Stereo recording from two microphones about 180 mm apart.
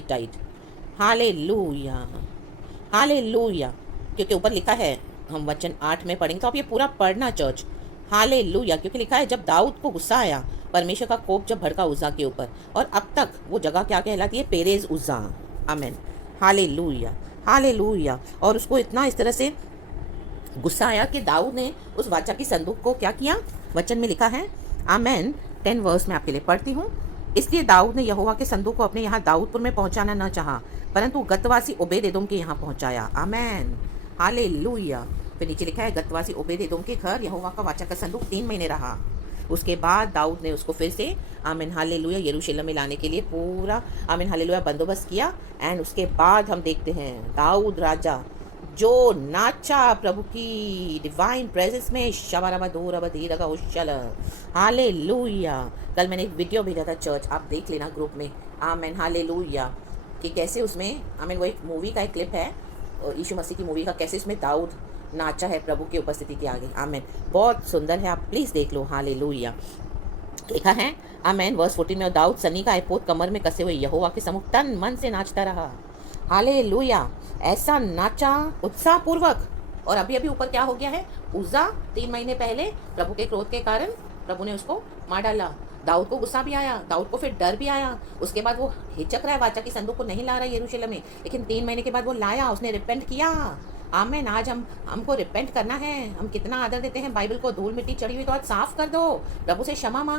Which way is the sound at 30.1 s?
10° left (ahead or behind).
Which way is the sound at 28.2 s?
15° right (ahead or behind).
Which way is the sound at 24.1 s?
65° right (ahead or behind).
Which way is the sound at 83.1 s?
90° right.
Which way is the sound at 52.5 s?
55° right (ahead or behind).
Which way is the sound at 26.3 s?
15° right (ahead or behind).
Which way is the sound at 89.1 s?
40° right (ahead or behind).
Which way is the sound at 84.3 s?
25° right (ahead or behind).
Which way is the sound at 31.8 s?
50° right (ahead or behind).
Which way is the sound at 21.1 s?
15° right (ahead or behind).